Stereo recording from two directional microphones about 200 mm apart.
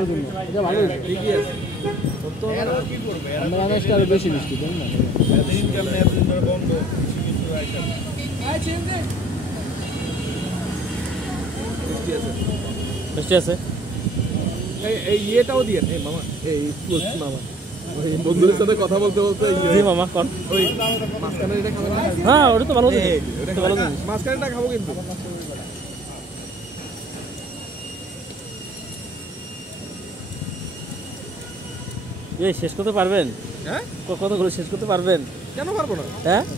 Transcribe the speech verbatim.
আরো বেশি মিষ্টি তাই না? মিষ্টি আছে এই ইয়েটাও দিয়ে এই মামা এই মামা ওই বন্ধুদের সাথে কথা বলতে বলতে এই মামা কোন ওই মাছখানে এটা খাবেন না? হ্যাঁ ওটা তো ভালো জিনিস, ওটা ভালো জিনিস। মাছখানেটা খাবো কিন্তু এই শেষ করতে পারবেন? হ্যাঁ কতগুলো শেষ করতে পারবেন? কেন পারবো না? হ্যাঁ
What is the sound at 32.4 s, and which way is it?
Speech, 10° right (ahead or behind).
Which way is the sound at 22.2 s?
20° right (ahead or behind).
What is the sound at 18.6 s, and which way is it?
Speech, 20° right (ahead or behind).